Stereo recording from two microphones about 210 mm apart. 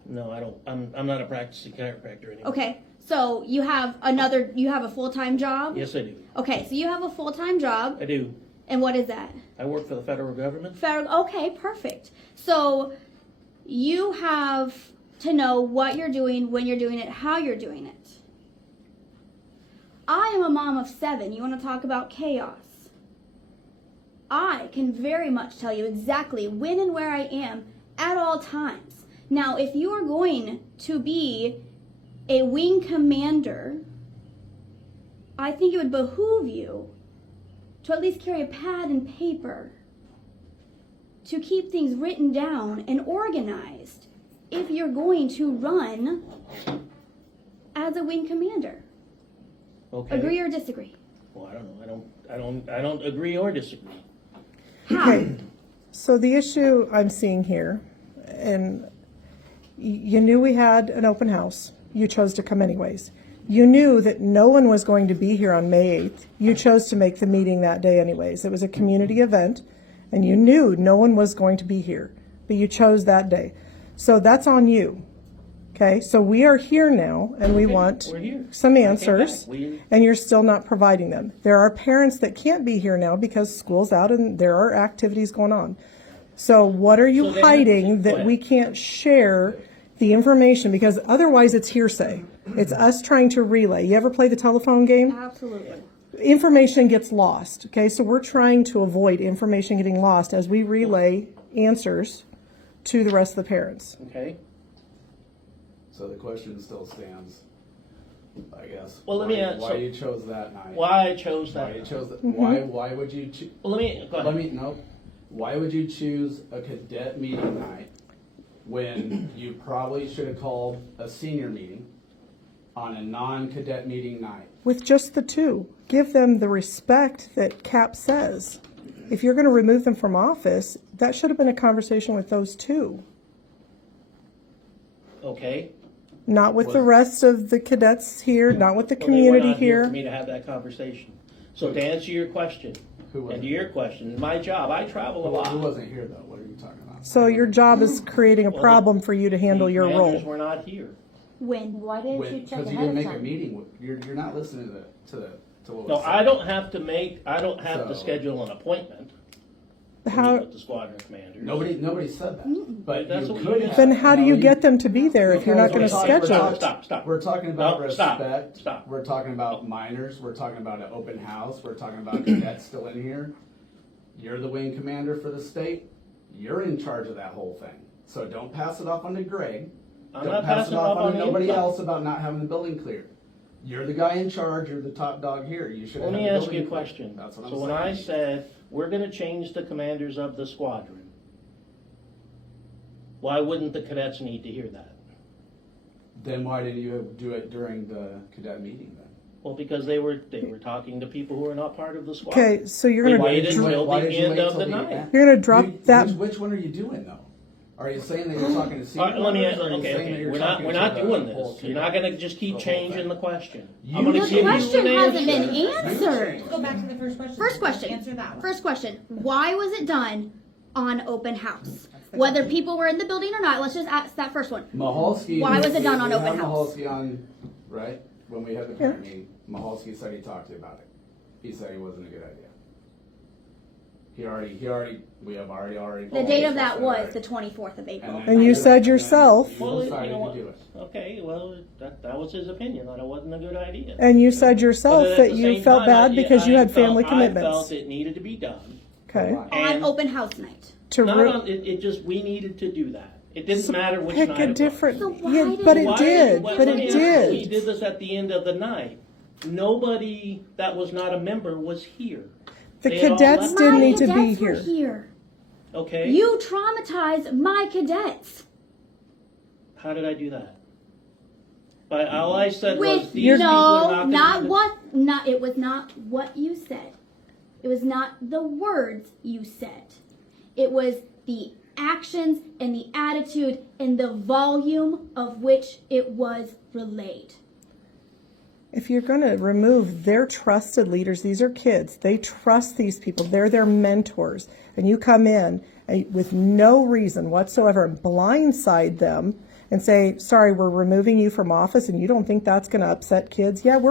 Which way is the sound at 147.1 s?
55° left (ahead or behind).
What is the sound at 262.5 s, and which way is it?
A woman's voice, 55° left (ahead or behind).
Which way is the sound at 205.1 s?
60° left (ahead or behind).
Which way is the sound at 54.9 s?
Centre (ahead or behind).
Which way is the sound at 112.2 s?
65° left (ahead or behind).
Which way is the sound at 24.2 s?
Centre (ahead or behind).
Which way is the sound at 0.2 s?
Centre (ahead or behind).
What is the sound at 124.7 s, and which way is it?
Speech, 55° left (ahead or behind).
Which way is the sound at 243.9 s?
55° left (ahead or behind).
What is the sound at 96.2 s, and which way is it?
Speech, 55° left (ahead or behind).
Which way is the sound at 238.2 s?
55° left (ahead or behind).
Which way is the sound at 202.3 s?
60° left (ahead or behind).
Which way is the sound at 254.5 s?
55° left (ahead or behind).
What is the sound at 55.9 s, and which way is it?
Speech, 60° left (ahead or behind).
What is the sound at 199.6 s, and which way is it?
Speech, centre (ahead or behind).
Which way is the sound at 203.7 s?
Centre (ahead or behind).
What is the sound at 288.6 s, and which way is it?
Speech, 55° left (ahead or behind).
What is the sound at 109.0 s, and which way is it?
Speech, centre (ahead or behind).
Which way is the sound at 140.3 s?
Centre (ahead or behind).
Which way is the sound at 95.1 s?
Centre (ahead or behind).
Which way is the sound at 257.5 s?
Centre (ahead or behind).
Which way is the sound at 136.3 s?
60° left (ahead or behind).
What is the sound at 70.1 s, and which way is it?
Speech, 55° left (ahead or behind).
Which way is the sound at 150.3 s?
Centre (ahead or behind).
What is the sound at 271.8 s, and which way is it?
Speech, centre (ahead or behind).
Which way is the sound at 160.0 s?
55° left (ahead or behind).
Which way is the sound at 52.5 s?
Centre (ahead or behind).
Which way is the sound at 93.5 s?
55° left (ahead or behind).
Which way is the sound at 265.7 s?
Centre (ahead or behind).